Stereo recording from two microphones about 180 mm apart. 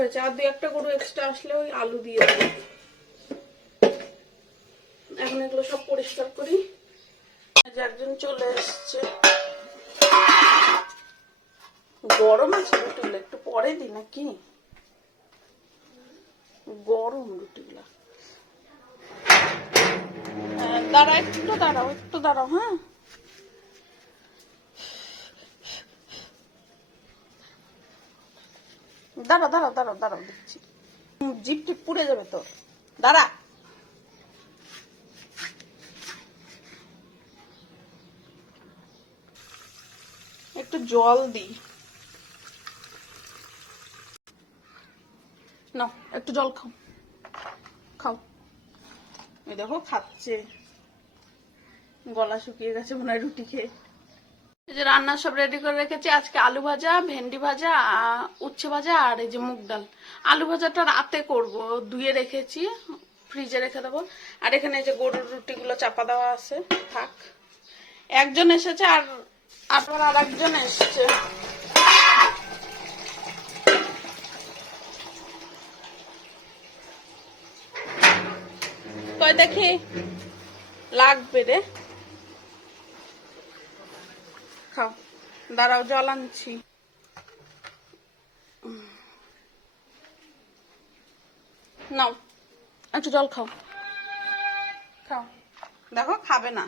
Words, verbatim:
আর দু একটা গরু এক্সট্রা আসলে ওই আলু দিয়ে দেবো। এখন এগুলো সব পরিষ্কার করি। একজন চলে এসছে, গরম আছে রুটিগুলো, একটু পরে দি নাকি, গরম রুটিগুলা। দাঁড়া একটু দাঁড়াও, একটু দাঁড়াও। হ্যাঁ দাঁড়াও দাঁড়াও দাঁড়াও দাঁড়াও দিচ্ছি, জিপ টিপ পুড়ে যাবে তোর, দাঁড়া। একটু জল দি না, একটু জল খাও খাও। এই দেখো খাচ্ছে, গলা শুকিয়ে গেছে মনে হয় রুটি খেয়ে। এই যে রান্না সব রেডি করে রেখেছি। আজকে আলু ভাজা, ভেন্ডি ভাজা, উচ্ছে ভাজা আর এই যে মুগ ডাল। আলু ভাজাটা রাতে করব, ধুয়ে রেখেছি, ফ্রিজে রেখে দেবো। আর এখানে এই যে গরুর রুটিগুলো চাপা দেওয়া আছে, থাক। একজন এসেছে আর আবার আর একজন এসছে। কই দেখি লাগবে রে, খাও। দাঁড়াও জল আনছি। নাও একটু জল খাও, খাও। দেখো খাবে না।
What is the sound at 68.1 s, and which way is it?
A woman's voice, 5° right (ahead or behind).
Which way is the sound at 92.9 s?
15° left (ahead or behind).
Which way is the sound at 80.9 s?
25° left (ahead or behind).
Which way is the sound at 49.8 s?
15° left (ahead or behind).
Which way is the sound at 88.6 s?
15° left (ahead or behind).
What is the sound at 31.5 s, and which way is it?
A woman's voice, 15° left (ahead or behind).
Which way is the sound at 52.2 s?
15° left (ahead or behind).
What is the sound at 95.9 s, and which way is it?
A woman's voice, 15° left (ahead or behind).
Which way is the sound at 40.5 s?
30° left (ahead or behind).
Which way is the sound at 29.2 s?
15° left (ahead or behind).